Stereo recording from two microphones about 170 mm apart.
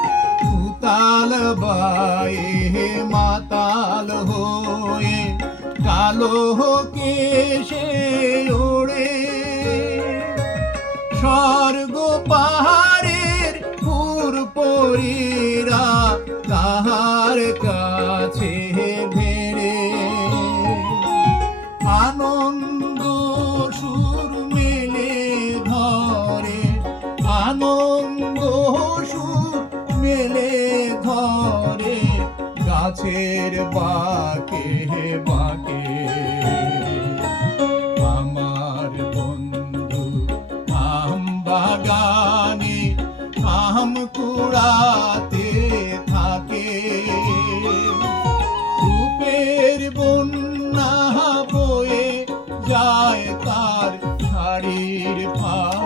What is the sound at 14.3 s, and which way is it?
Music, 50° left (ahead or behind).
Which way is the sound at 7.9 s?
65° left (ahead or behind).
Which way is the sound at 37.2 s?
35° right (ahead or behind).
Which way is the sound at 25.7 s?
35° right (ahead or behind).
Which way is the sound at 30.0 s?
20° right (ahead or behind).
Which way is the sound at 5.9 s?
Centre (ahead or behind).